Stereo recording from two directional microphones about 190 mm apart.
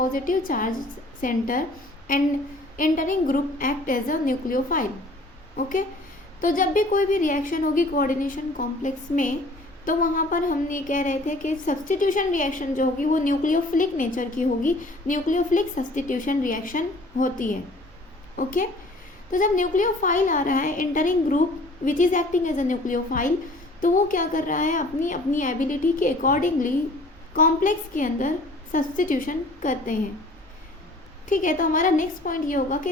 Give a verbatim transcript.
positive charge center and entering group act as a nucleophile. Okay, तो जब भी कोई भी रिएक्शन होगी कोऑर्डिनेशन कॉम्प्लेक्स में, तो वहाँ पर हम ये कह रहे थे कि सब्स्टिट्यूशन रिएक्शन जो होगी वो न्यूक्लियोफिलिक नेचर की होगी, न्यूक्लियोफिलिक सब्स्टिट्यूशन रिएक्शन होती है. ओके, तो जब न्यूक्लियोफाइल आ रहा है entering group which is acting as a nucleophile, तो वो क्या कर रहा है, अपनी अपनी एबिलिटी के अकॉर्डिंगली कॉम्प्लेक्स के अंदर सब्स्टिट्यूशन करते हैं. ठीक है, तो हमारा नेक्स्ट पॉइंट ये होगा कि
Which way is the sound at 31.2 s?
45° left (ahead or behind).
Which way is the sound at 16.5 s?
45° left (ahead or behind).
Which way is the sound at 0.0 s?
45° left (ahead or behind).